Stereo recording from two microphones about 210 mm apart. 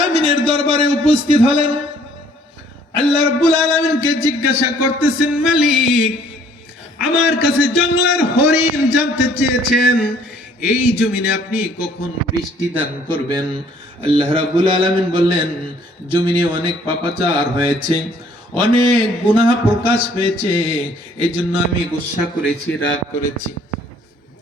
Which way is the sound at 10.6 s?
5° right (ahead or behind).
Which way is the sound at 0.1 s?
25° right (ahead or behind).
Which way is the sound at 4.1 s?
45° left (ahead or behind).